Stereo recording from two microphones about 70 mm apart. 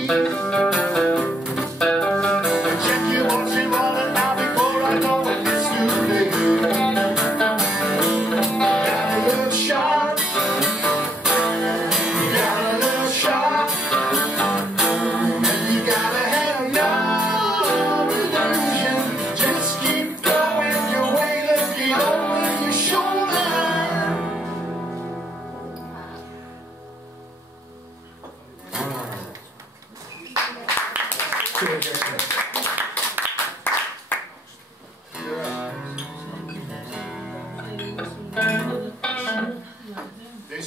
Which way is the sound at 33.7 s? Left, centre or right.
Left.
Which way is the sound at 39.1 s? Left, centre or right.
Left.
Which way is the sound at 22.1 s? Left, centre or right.
Centre.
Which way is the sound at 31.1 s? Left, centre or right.
Left.